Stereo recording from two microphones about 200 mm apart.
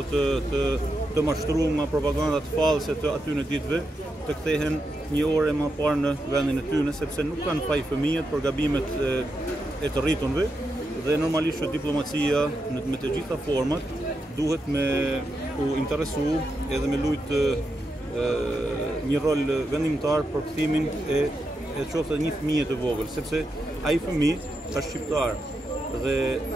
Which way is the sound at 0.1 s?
Centre (ahead or behind).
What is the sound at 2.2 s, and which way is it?
Speech, centre (ahead or behind).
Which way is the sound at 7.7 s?
5° left (ahead or behind).